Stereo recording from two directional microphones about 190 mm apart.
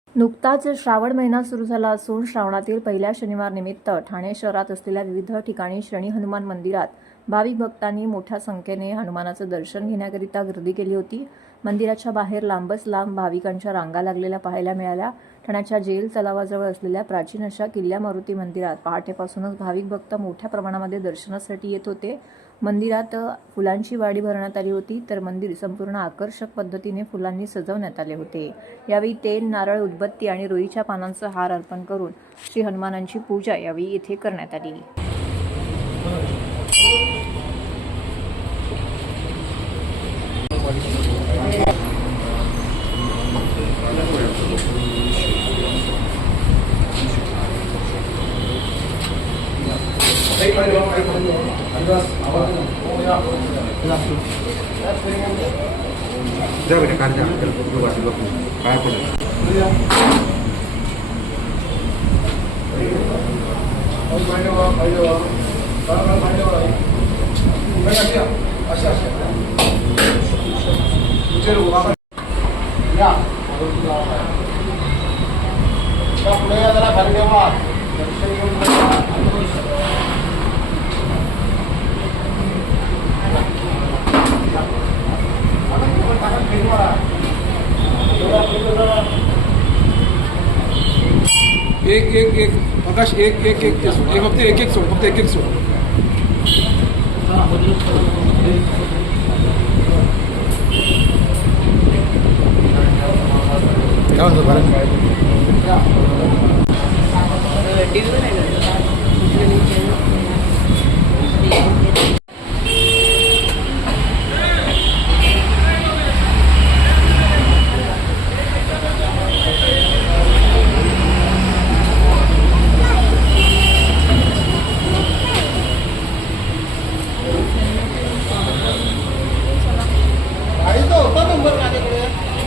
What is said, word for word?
नुकताच श्रावण महिना सुरू झाला असून श्रावणातील पहिल्या शनिवार निमित्त ठाणे शहरात असलेल्या विविध ठिकाणी शनी हनुमान मंदिरात भाविक भक्तांनी मोठ्या संख्येने हनुमानाचं दर्शन घेण्याकरिता गर्दी केली होती। मंदिराच्या बाहेर लांबच लांब भाविकांच्या रांगा लागलेल्या पाहायला मिळाल्या। ठाण्याच्या जेल तलावाजवळ असलेल्या प्राचीन अशा किल्ल्या मारुती मंदिरात पहाटेपासूनच भाविक भक्त मोठ्या प्रमाणामध्ये दर्शनासाठी येत होते। मंदिरात फुलांची वाडी भरण्यात आली होती, तर मंदिर संपूर्ण आकर्षक पद्धतीने फुलांनी सजवण्यात आले होते। यावेळी तेल, नारळ, उदबत्ती आणि रोईच्या पानांचा हार अर्पण करून श्री हनुमानांची पूजा यावेळी येथे करण्यात आली। एक एक एक प्रकाश एक एक एक एक फक्त एक एक सोड फक्त एक एक सोड काय म्हणतो बरं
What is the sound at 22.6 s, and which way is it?
A woman's voice, 20° right (ahead or behind).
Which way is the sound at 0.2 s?
20° right (ahead or behind).